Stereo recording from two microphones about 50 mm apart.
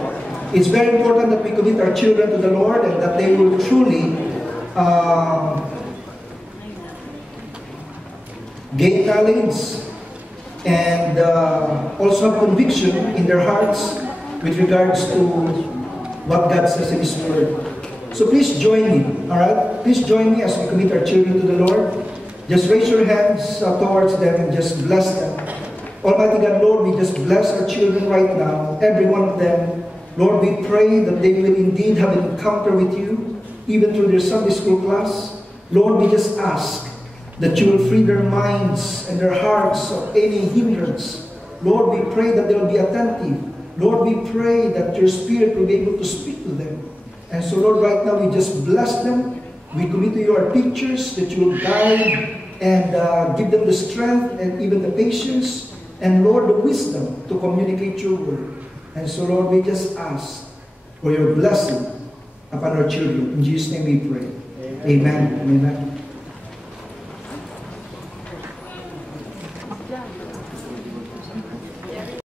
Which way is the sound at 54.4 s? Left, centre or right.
Centre.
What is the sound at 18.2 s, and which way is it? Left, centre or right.
A man's voice, centre.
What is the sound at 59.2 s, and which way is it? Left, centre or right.
A man's voice, centre.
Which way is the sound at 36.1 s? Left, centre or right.
Centre.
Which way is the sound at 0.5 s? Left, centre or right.
Centre.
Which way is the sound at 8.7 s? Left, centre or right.
Centre.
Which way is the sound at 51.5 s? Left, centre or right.
Right.